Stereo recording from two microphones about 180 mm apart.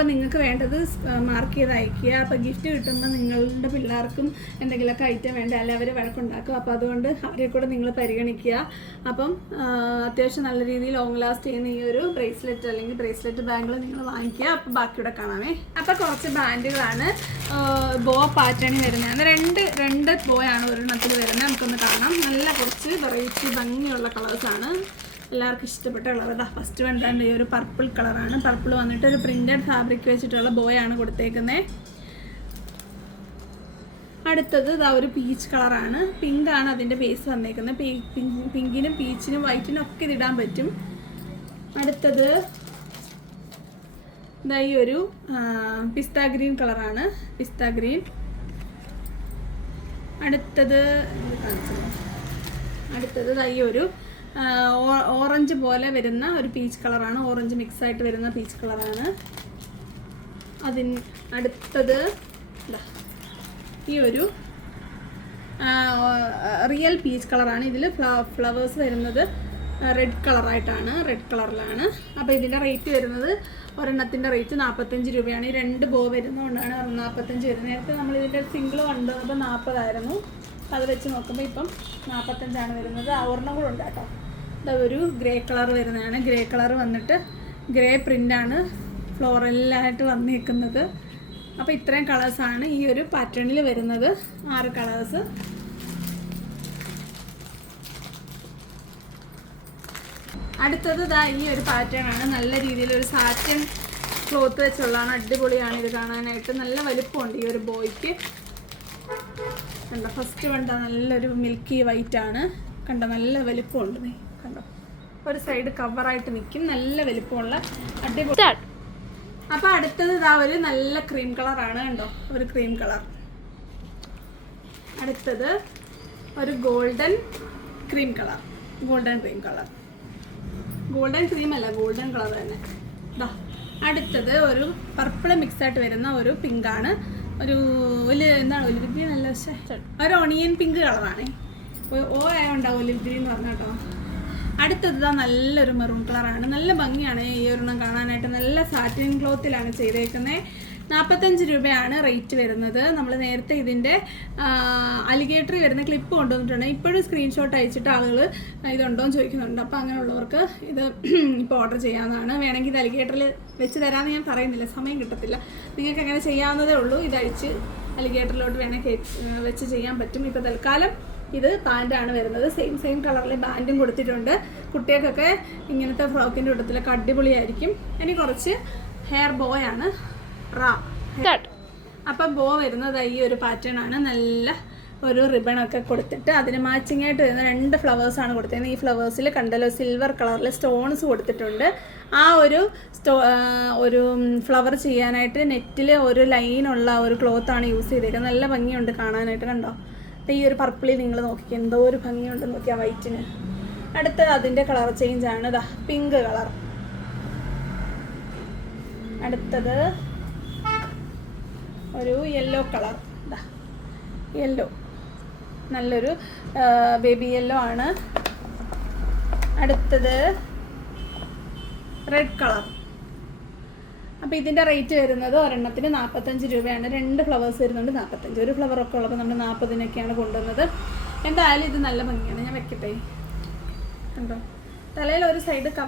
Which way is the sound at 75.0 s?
60° left (ahead or behind).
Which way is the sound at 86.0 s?
75° left (ahead or behind).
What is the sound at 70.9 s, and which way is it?
A woman's voice, 65° left (ahead or behind).